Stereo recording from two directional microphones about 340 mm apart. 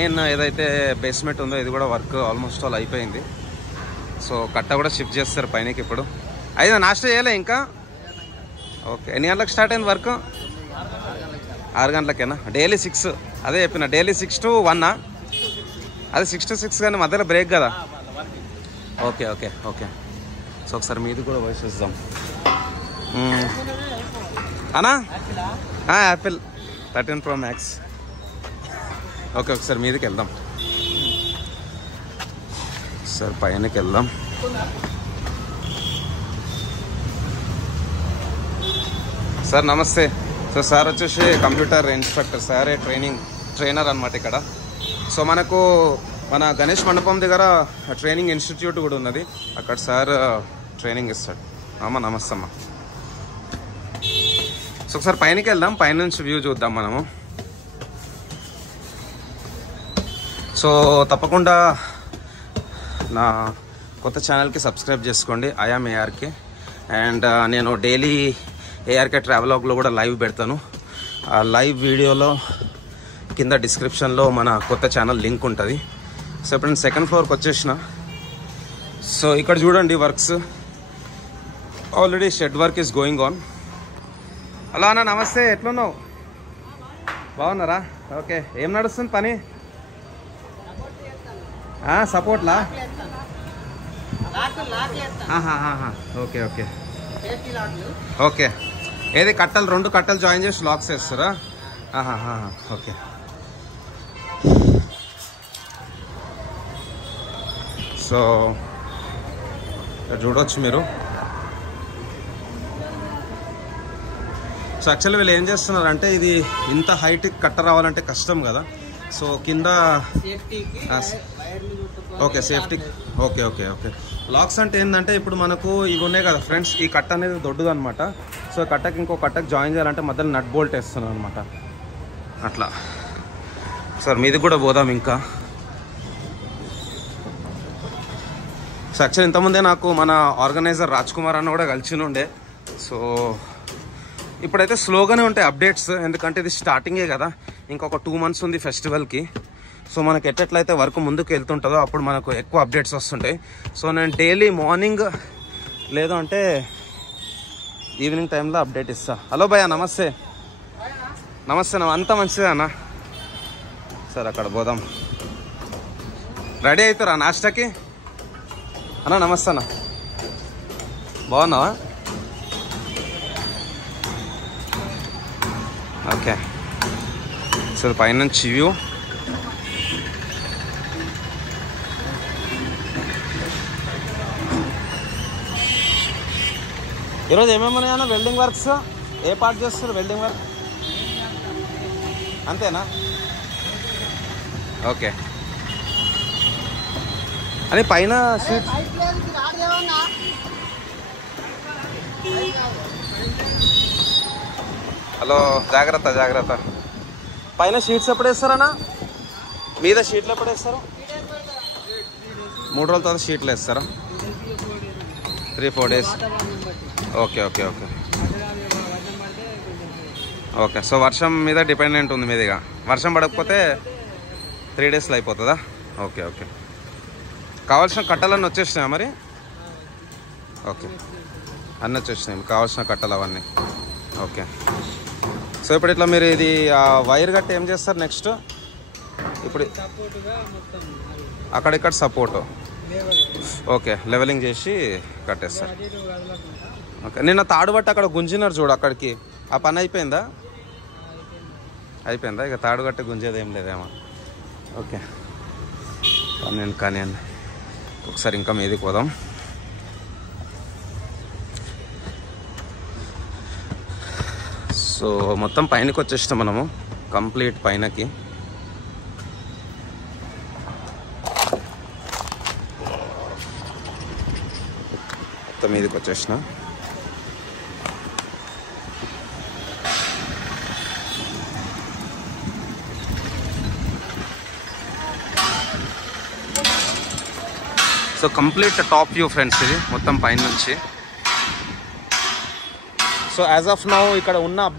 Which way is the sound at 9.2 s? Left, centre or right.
Centre.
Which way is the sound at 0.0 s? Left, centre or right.
Centre.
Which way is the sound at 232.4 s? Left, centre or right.
Centre.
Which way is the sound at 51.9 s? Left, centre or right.
Centre.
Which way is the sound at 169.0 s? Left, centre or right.
Centre.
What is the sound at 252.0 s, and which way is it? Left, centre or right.
Speech, centre.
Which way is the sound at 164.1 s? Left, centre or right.
Centre.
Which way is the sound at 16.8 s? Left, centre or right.
Centre.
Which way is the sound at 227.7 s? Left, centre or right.
Centre.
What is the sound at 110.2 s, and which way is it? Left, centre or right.
Speech, centre.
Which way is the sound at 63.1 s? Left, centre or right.
Centre.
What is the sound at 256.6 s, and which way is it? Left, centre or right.
Speech, centre.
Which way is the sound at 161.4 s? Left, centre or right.
Centre.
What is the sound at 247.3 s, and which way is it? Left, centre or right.
Speech, centre.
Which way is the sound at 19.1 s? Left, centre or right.
Centre.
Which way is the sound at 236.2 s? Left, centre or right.
Left.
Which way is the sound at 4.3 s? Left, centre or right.
Centre.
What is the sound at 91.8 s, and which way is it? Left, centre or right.
Speech, centre.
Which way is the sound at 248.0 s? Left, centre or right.
Left.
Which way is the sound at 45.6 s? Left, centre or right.
Left.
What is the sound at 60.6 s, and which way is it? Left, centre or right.
Speech, centre.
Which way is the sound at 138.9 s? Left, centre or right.
Centre.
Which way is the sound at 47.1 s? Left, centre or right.
Centre.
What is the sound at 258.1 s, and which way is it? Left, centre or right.
Speech, centre.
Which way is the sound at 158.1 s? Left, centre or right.
Centre.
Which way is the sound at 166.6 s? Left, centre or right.
Centre.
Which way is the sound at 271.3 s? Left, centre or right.
Centre.